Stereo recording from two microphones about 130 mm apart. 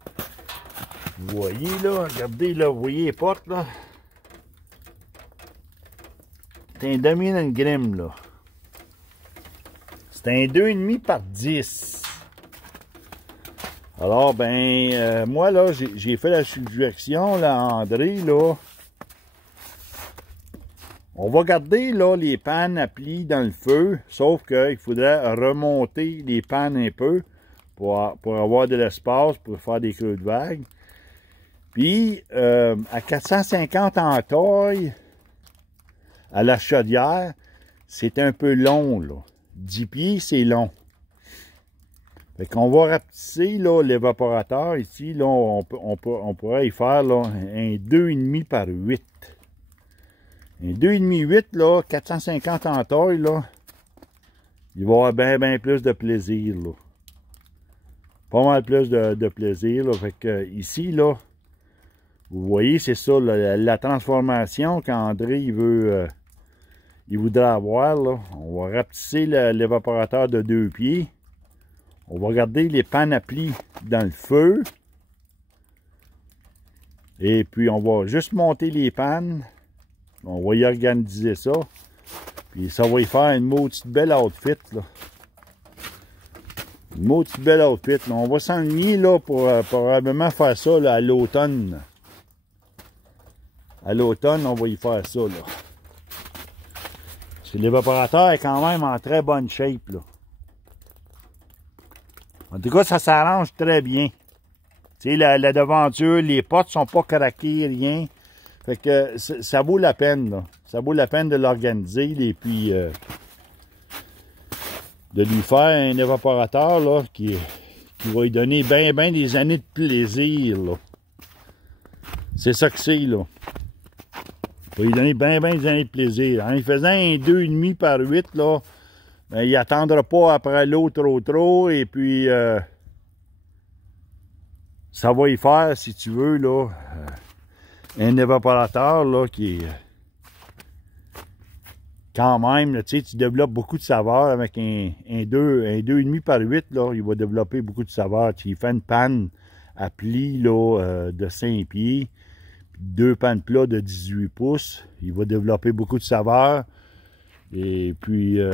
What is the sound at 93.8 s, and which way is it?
Speech, 25° left (ahead or behind).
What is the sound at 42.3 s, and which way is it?
Speech, 25° left (ahead or behind).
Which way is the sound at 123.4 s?
5° right (ahead or behind).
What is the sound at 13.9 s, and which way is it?
Speech, 25° left (ahead or behind).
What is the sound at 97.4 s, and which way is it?
Speech, 45° left (ahead or behind).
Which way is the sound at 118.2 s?
45° left (ahead or behind).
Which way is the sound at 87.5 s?
25° left (ahead or behind).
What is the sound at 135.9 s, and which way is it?
Speech, 25° left (ahead or behind).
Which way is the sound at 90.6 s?
35° left (ahead or behind).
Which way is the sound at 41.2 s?
20° left (ahead or behind).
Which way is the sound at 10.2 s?
15° left (ahead or behind).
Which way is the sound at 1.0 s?
30° right (ahead or behind).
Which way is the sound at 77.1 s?
20° left (ahead or behind).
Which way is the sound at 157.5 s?
50° left (ahead or behind).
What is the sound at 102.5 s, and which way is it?
Speech, 15° left (ahead or behind).